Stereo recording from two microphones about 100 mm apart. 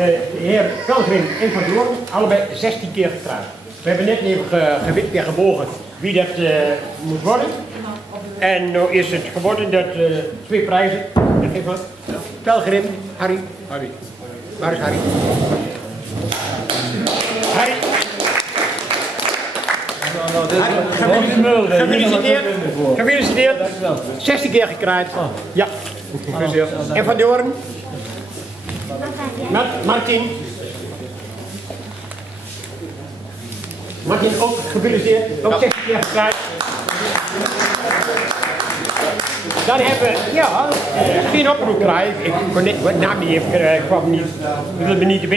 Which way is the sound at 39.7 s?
10° right (ahead or behind).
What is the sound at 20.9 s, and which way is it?
A man's voice, 25° left (ahead or behind).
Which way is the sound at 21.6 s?
10° left (ahead or behind).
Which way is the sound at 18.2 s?
65° right (ahead or behind).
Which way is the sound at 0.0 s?
5° right (ahead or behind).